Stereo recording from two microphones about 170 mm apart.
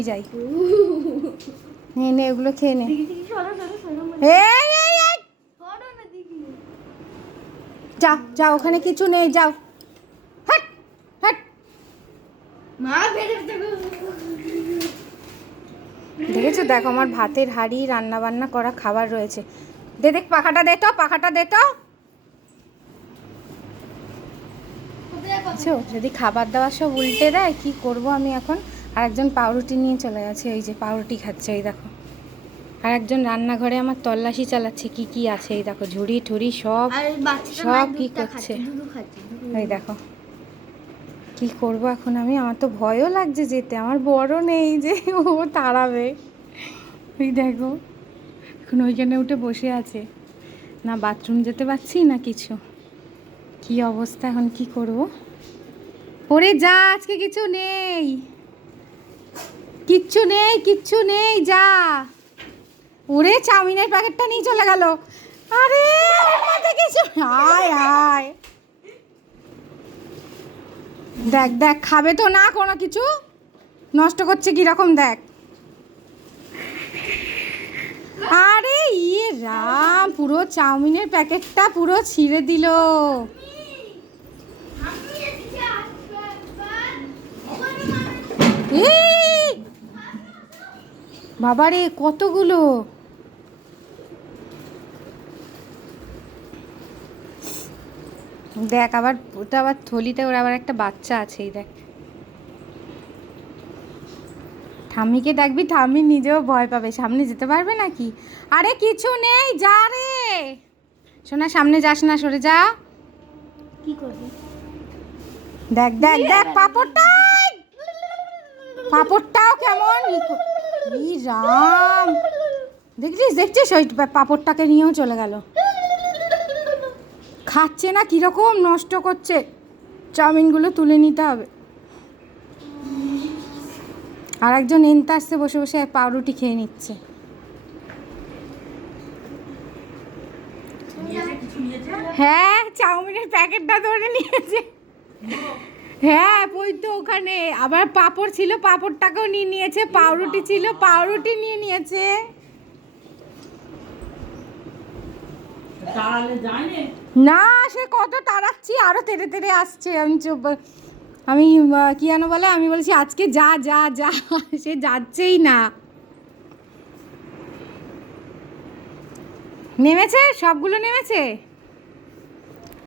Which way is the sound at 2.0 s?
15° left (ahead or behind).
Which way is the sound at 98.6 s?
10° left (ahead or behind).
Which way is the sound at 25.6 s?
10° left (ahead or behind).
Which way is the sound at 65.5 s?
20° left (ahead or behind).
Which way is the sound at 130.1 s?
20° left (ahead or behind).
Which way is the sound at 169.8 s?
30° left (ahead or behind).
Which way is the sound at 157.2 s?
35° left (ahead or behind).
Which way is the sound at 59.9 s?
15° left (ahead or behind).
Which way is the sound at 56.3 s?
15° left (ahead or behind).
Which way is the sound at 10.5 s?
20° left (ahead or behind).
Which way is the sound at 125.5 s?
25° right (ahead or behind).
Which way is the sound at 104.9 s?
25° left (ahead or behind).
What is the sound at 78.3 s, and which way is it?
A child's voice, 20° left (ahead or behind).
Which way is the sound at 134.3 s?
20° left (ahead or behind).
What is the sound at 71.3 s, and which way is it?
A child's voice, 20° left (ahead or behind).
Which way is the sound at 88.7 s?
20° left (ahead or behind).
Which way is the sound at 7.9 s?
15° left (ahead or behind).